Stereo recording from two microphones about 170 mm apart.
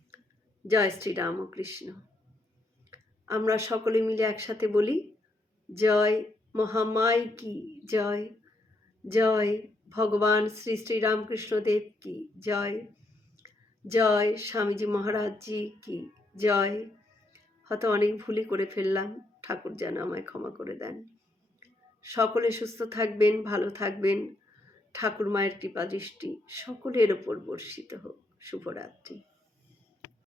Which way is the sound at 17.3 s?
15° right (ahead or behind).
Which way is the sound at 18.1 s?
15° right (ahead or behind).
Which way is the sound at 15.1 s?
15° right (ahead or behind).